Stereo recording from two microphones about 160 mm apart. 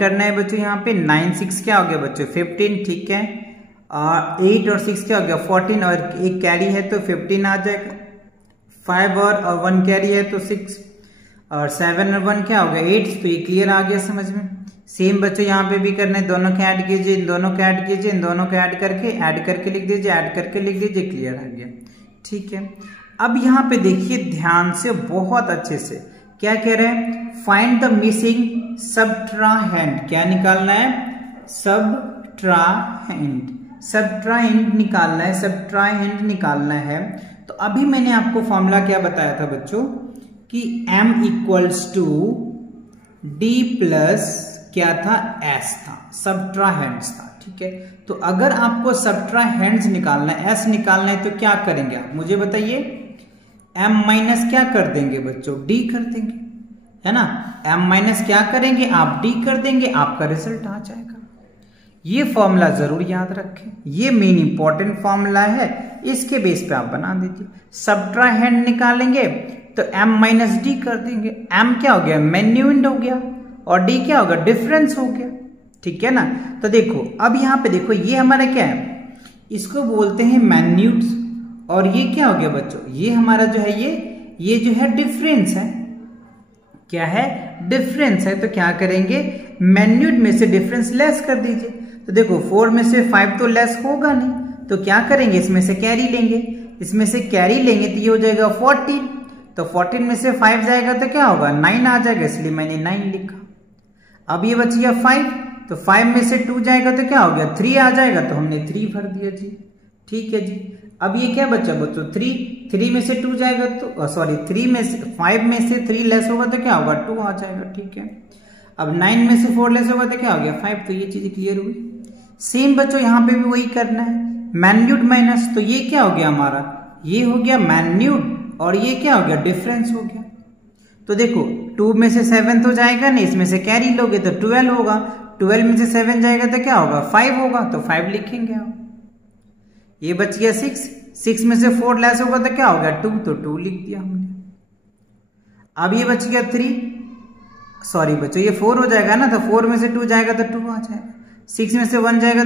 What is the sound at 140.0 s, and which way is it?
A man's voice, 10° right (ahead or behind).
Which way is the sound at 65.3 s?
20° right (ahead or behind).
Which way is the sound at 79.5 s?
40° right (ahead or behind).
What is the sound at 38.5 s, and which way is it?
Speech, 35° right (ahead or behind).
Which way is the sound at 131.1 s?
20° right (ahead or behind).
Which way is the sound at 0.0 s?
15° right (ahead or behind).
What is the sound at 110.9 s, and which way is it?
A man's voice, 20° right (ahead or behind).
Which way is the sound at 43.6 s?
40° right (ahead or behind).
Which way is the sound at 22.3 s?
15° right (ahead or behind).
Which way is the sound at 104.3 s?
15° right (ahead or behind).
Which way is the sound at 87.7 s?
Centre (ahead or behind).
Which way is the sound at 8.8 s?
20° right (ahead or behind).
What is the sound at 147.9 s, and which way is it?
A man's voice, 20° right (ahead or behind).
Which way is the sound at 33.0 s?
15° right (ahead or behind).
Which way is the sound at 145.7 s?
20° right (ahead or behind).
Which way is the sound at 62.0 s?
5° right (ahead or behind).